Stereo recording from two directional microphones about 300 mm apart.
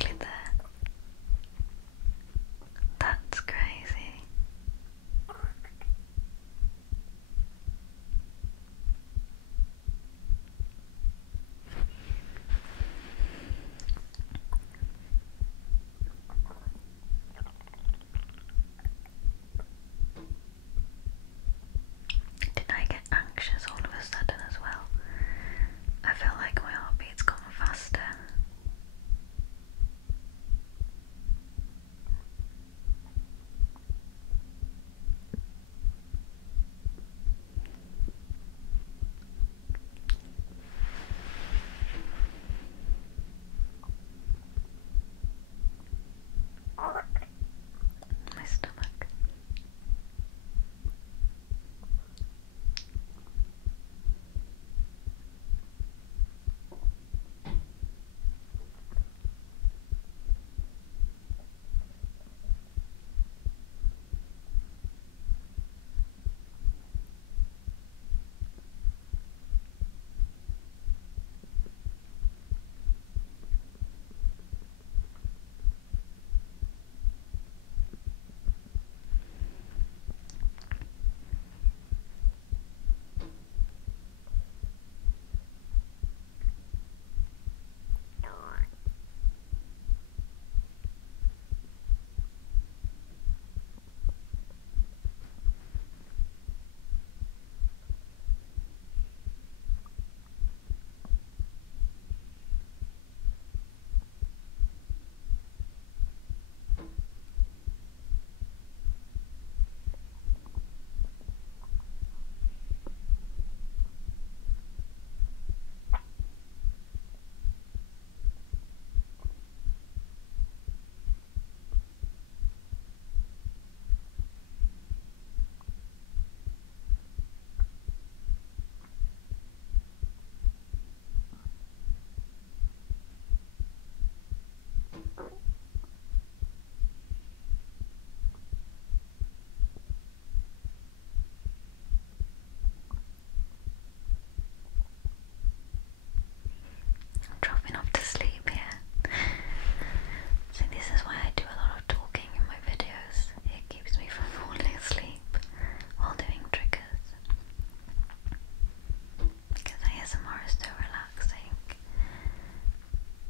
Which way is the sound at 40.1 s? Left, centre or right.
Centre.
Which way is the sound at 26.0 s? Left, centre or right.
Left.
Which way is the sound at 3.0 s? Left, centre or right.
Centre.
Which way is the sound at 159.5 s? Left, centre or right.
Centre.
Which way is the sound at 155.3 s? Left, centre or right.
Centre.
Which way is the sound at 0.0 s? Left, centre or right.
Left.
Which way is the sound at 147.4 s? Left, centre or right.
Centre.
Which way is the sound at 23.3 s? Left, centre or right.
Centre.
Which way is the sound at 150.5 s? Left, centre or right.
Centre.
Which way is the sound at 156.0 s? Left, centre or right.
Centre.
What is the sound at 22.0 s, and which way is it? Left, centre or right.
Whispering, centre.